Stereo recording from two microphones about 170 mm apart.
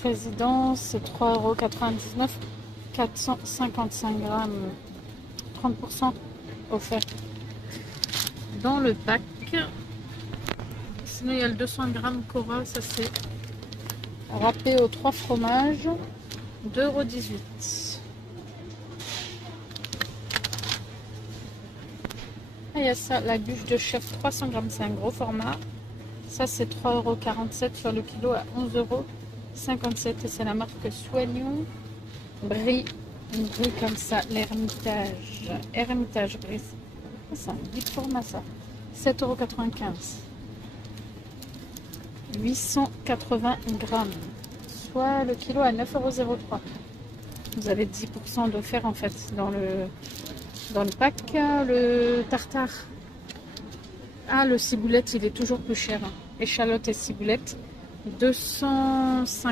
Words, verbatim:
Président, c'est trois euros quatre-vingt-dix-neuf, quatre cent cinquante-cinq grammes, trente pour cent offert dans le pack. Sinon, il y a le deux cents grammes Cora, ça c'est râpé aux trois fromages, deux euros dix-huit. Ah, il y a ça, la bûche de chef trois cents grammes, c'est un gros format. Ça c'est trois euros quarante-sept sur le kilo à onze euros cinquante-sept et c'est la marque Soignon. Brie, une brie comme ça, l'Ermitage. Ermitage brie. Ça, un petit format ça. sept euros quatre-vingt-quinze. huit cent quatre-vingts grammes. Soit le kilo à neuf euros zéro trois. Vous avez dix pour cent d'offert en fait dans le, dans le pack. Le tartare. Ah, le ciboulette, il est toujours plus cher. Échalote et ciboulette. deux cent cinquante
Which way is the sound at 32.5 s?
15° left (ahead or behind).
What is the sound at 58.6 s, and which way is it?
Speech, 15° left (ahead or behind).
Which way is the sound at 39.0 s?
15° left (ahead or behind).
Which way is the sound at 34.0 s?
15° left (ahead or behind).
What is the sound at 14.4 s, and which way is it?
Speech, 25° left (ahead or behind).